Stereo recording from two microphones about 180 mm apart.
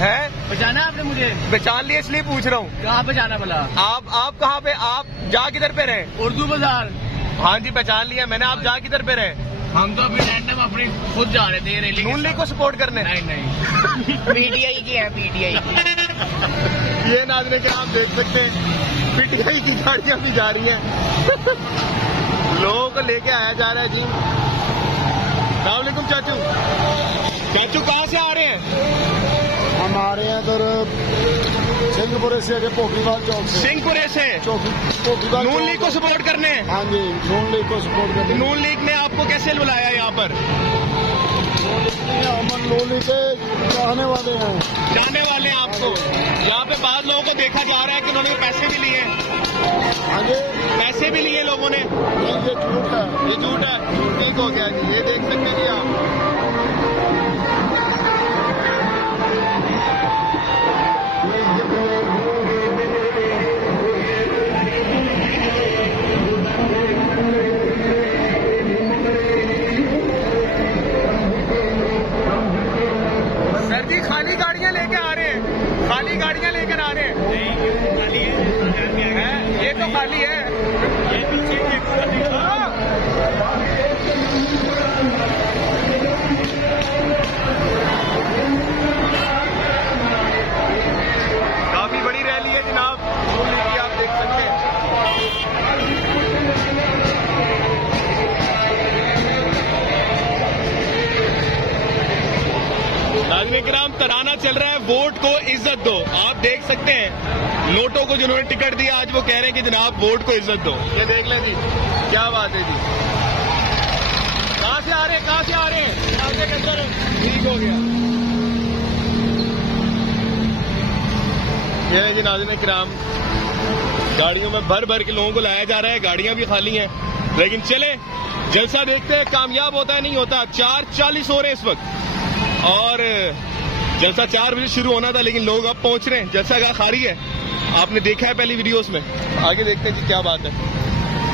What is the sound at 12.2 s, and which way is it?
Speech, 10° right (ahead or behind).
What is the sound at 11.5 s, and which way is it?
Speech, centre (ahead or behind).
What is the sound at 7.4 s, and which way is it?
Speech, 10° right (ahead or behind).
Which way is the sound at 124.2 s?
30° right (ahead or behind).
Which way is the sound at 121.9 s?
25° right (ahead or behind).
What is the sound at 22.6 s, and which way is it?
Speech, 10° right (ahead or behind).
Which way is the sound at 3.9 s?
20° left (ahead or behind).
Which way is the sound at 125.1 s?
45° right (ahead or behind).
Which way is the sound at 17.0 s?
30° right (ahead or behind).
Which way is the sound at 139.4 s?
20° right (ahead or behind).